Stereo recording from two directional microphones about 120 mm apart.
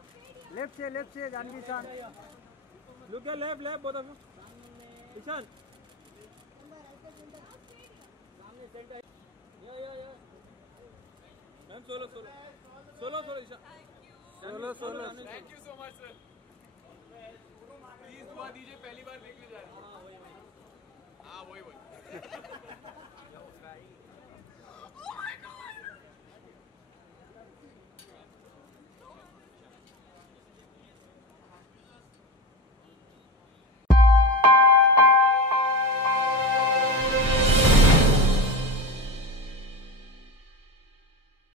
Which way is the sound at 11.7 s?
45° right (ahead or behind).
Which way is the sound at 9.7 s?
45° right (ahead or behind).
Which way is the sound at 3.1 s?
45° right (ahead or behind).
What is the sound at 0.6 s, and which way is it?
Speech, 90° left.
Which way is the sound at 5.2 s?
45° right (ahead or behind).